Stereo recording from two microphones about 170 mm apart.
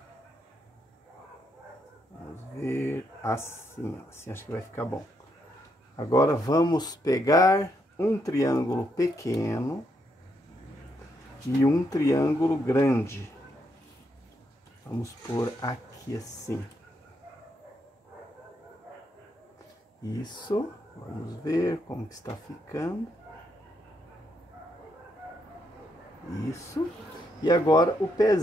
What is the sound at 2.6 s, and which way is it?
Speech, 15° left (ahead or behind).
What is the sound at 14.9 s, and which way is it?
Speech, 20° left (ahead or behind).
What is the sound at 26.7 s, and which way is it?
Speech, 20° left (ahead or behind).